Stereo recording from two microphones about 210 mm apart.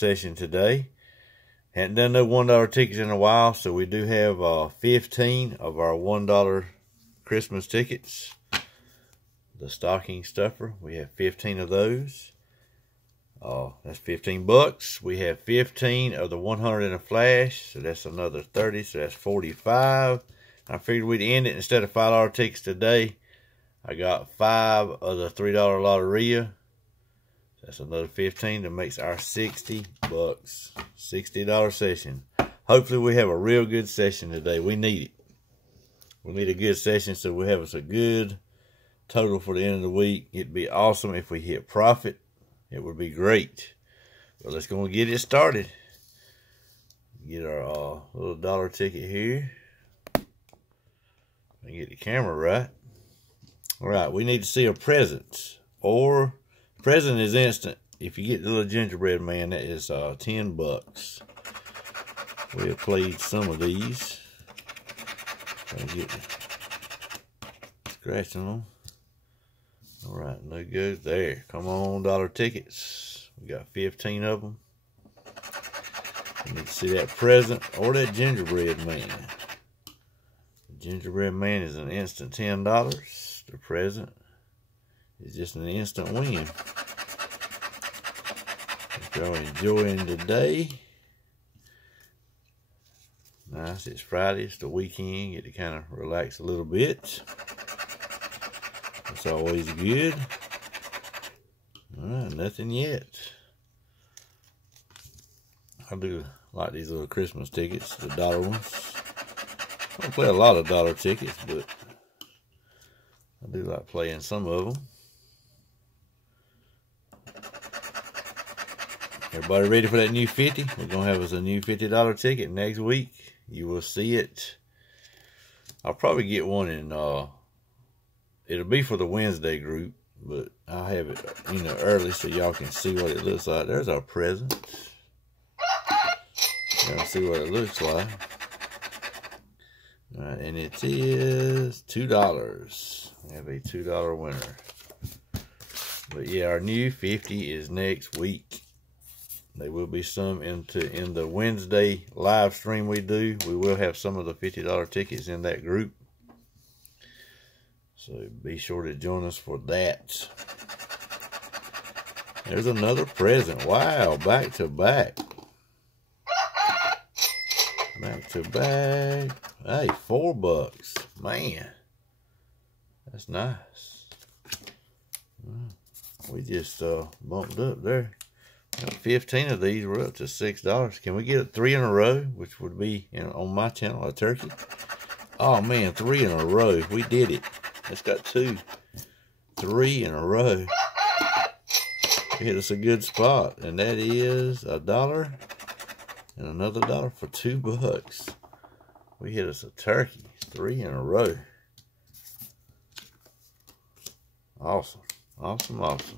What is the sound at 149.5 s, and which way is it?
Speech, 25° left (ahead or behind).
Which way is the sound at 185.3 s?
30° left (ahead or behind).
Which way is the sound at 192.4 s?
30° left (ahead or behind).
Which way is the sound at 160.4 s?
15° left (ahead or behind).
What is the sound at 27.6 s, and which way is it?
Speech, 5° left (ahead or behind).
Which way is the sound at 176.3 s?
20° left (ahead or behind).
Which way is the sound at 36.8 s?
20° left (ahead or behind).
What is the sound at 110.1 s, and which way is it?
Rub, 30° left (ahead or behind).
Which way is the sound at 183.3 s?
25° left (ahead or behind).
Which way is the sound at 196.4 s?
25° left (ahead or behind).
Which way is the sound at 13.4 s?
10° left (ahead or behind).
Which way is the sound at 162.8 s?
25° left (ahead or behind).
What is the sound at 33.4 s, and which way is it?
Speech, 5° right (ahead or behind).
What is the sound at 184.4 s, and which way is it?
Speech, 15° left (ahead or behind).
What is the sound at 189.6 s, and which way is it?
Speech, 25° left (ahead or behind).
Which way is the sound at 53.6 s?
15° left (ahead or behind).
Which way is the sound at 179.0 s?
Centre (ahead or behind).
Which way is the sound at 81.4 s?
10° left (ahead or behind).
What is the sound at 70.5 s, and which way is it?
Speech, 5° right (ahead or behind).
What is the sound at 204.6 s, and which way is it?
Speech, 15° left (ahead or behind).